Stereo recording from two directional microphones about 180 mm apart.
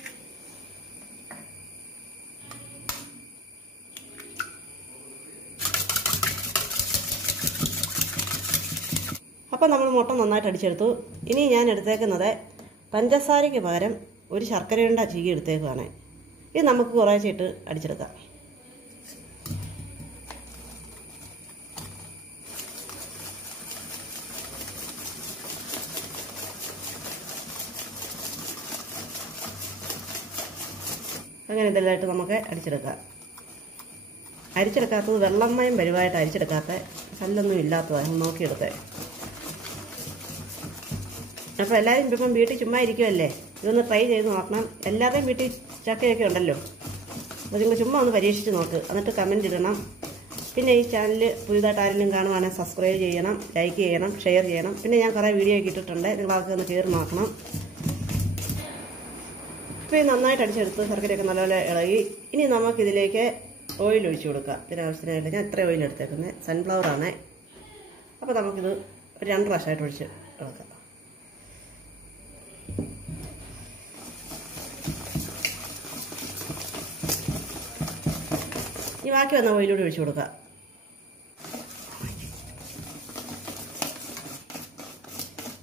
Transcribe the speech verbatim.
അപ്പോൾ നമ്മൾ മുട്ട നന്നായിട്ട് അടിച്ചെടുത്തു. ഇനി ഞാൻ എടുത്തേക്കുന്നത് പഞ്ചസാരയ്ക്ക് പകരം ഒരു ശർക്കരയുണ്ട ചീകി എടുത്തേക്കാണ്. ഇത് നമുക്ക് കുറേശ്ശെ ഇട്ട് അടിച്ചെടുക്കാം. അങ്ങനെ ഇതെല്ലാമായിട്ട് നമുക്ക് അടിച്ചെടുക്കാം. അരിച്ചെടുക്കാത്തത് വെള്ളമയം പരിവായിട്ട് അരിച്ചെടുക്കാത്ത കല്ലൊന്നും ഇല്ലാത്തതാണ് നോക്കിയെടുത്തേ. അപ്പോൾ എല്ലാവരും ഇപ്പം വീട്ടിൽ ചുമ്മാ ഇരിക്കുമല്ലേ, ഇതൊന്ന് ട്രൈ ചെയ്ത് നോക്കണം. എല്ലാവരുടെയും വീട്ടിൽ ചക്കയൊക്കെ ഉണ്ടല്ലോ, അപ്പോൾ നിങ്ങൾ ചുമ്മാ ഒന്ന് പരീക്ഷിച്ച് നോക്ക്, എന്നിട്ട് കമൻറ്റ് ഇടണം. പിന്നെ ഈ ചാനൽ പുതിയതായിട്ട് ആരെങ്കിലും കാണുവാണെങ്കിൽ സബ്സ്ക്രൈബ് ചെയ്യണം, ലൈക്ക് ചെയ്യണം, ഷെയർ ചെയ്യണം. പിന്നെ ഞാൻ കുറേ വീഡിയോ ഒക്കെ ഇട്ടിട്ടുണ്ട്, നിങ്ങളതൊക്കെ ഒന്ന് കയറി നോക്കണം. ഇപ്പോൾ ഇത് നന്നായിട്ട് അടിച്ചെടുത്ത് ശർക്കരയൊക്കെ നല്ലപോലെ ഇളകി. ഇനി നമുക്കിതിലേക്ക് ഓയിൽ ഒഴിച്ചു കൊടുക്കാം. ഇതിനാവശ്യത്തിനായിട്ട് ഞാൻ ഇത്ര ഓയിൽ എടുത്തേക്കുന്നത് സൺഫ്ലവറാണ്. അപ്പോൾ നമുക്കിത് ഒരു രണ്ട് പ്രാവശ്യമായിട്ട് ഒഴിച്ച് ഇളക്കാം. ഇനി ബാക്കി വന്ന ഓയിലൂടെ ഒഴിച്ചു കൊടുക്കുക.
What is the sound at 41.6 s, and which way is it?
A man's voice, 45° right (ahead or behind).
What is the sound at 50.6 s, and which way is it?
A woman's voice, 45° right (ahead or behind).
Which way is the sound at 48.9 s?
50° right (ahead or behind).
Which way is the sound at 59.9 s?
45° right (ahead or behind).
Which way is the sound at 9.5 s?
45° right (ahead or behind).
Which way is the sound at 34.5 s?
45° right (ahead or behind).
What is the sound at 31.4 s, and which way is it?
A man's voice, 50° right (ahead or behind).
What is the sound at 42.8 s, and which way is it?
A woman's voice, 45° right (ahead or behind).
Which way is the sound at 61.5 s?
50° right (ahead or behind).